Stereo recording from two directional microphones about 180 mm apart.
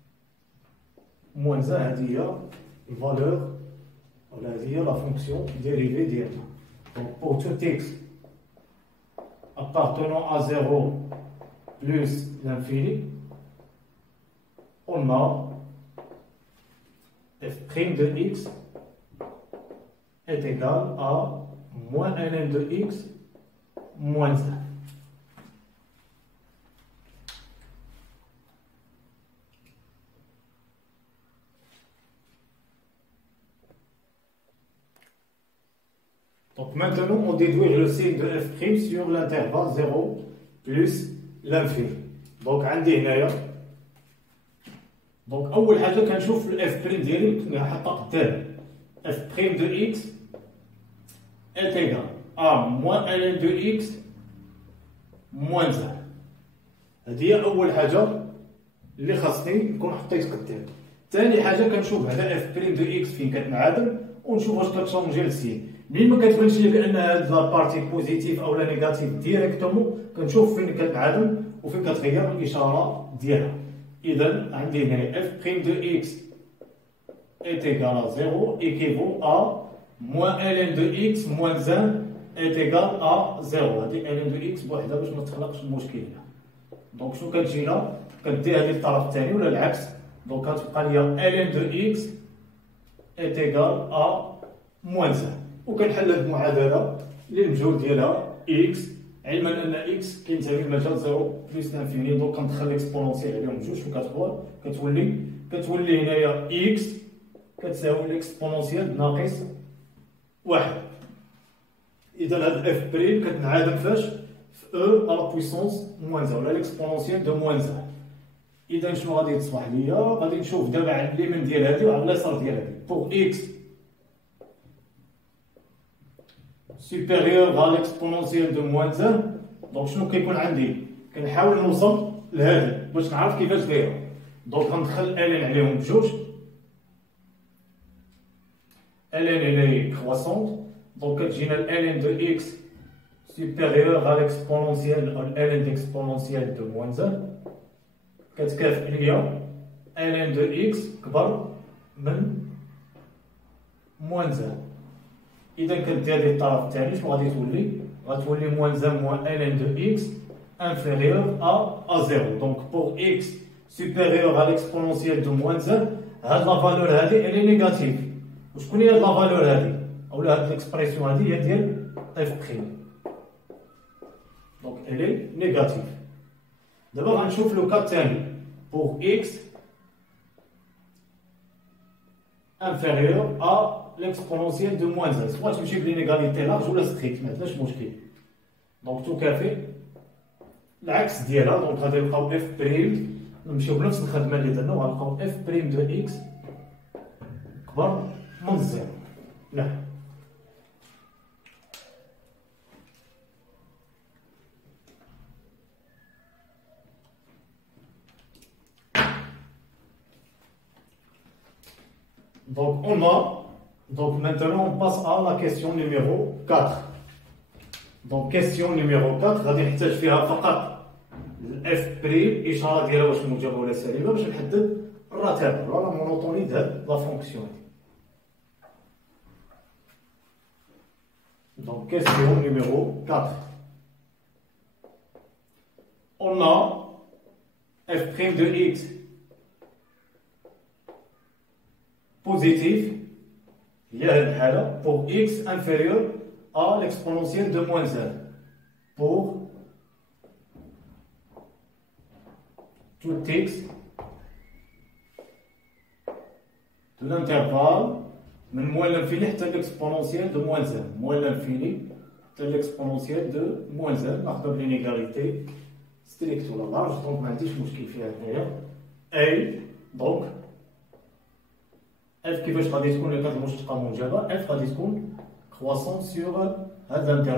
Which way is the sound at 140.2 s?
15° right (ahead or behind).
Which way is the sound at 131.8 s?
Centre (ahead or behind).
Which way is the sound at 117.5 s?
Centre (ahead or behind).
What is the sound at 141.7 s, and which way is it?
A man's voice, 15° right (ahead or behind).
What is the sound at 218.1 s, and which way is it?
Speech, 40° right (ahead or behind).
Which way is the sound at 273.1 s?
Centre (ahead or behind).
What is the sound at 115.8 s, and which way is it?
A man's voice, 15° right (ahead or behind).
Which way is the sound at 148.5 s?
15° right (ahead or behind).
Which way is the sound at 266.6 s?
15° right (ahead or behind).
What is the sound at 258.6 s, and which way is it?
A man's voice, 15° right (ahead or behind).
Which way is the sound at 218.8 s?
15° right (ahead or behind).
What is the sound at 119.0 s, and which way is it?
A man's voice, 15° right (ahead or behind).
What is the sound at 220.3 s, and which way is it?
A man's voice, centre (ahead or behind).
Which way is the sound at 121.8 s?
15° right (ahead or behind).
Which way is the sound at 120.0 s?
Centre (ahead or behind).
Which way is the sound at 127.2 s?
15° right (ahead or behind).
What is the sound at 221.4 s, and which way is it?
A man's voice, 15° right (ahead or behind).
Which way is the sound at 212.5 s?
35° right (ahead or behind).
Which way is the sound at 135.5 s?
Centre (ahead or behind).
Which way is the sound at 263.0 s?
15° right (ahead or behind).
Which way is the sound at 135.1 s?
15° right (ahead or behind).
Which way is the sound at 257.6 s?
Centre (ahead or behind).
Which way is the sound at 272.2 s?
15° right (ahead or behind).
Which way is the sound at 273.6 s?
15° right (ahead or behind).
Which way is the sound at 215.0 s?
15° right (ahead or behind).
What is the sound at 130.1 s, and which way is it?
A man's voice, 15° right (ahead or behind).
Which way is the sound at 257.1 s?
15° right (ahead or behind).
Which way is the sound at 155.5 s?
15° right (ahead or behind).